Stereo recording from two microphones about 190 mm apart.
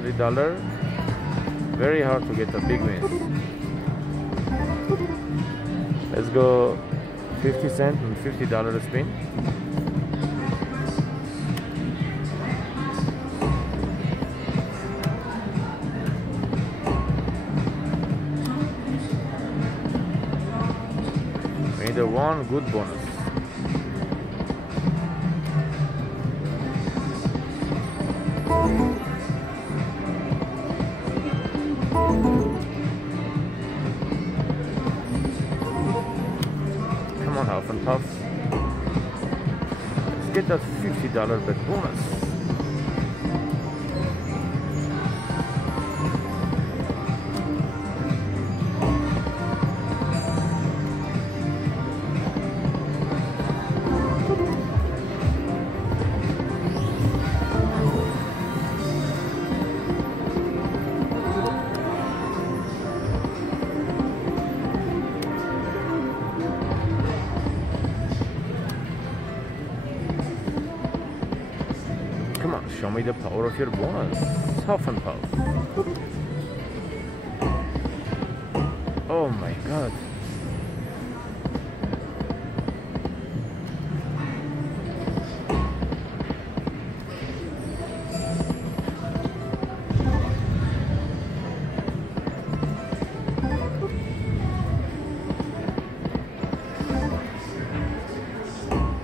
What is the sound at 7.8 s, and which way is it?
Speech, 15° right (ahead or behind).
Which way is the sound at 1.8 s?
5° left (ahead or behind).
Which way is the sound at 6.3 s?
Centre (ahead or behind).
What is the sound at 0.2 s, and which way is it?
Speech, centre (ahead or behind).